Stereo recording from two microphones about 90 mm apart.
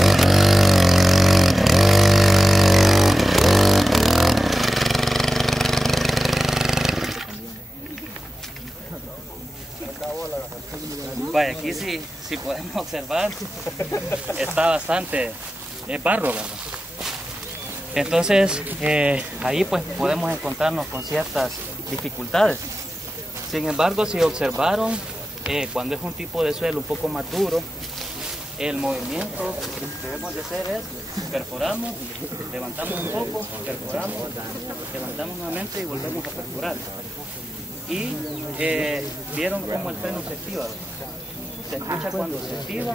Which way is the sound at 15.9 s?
15° right (ahead or behind).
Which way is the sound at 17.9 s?
5° right (ahead or behind).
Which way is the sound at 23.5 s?
5° right (ahead or behind).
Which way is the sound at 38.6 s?
10° right (ahead or behind).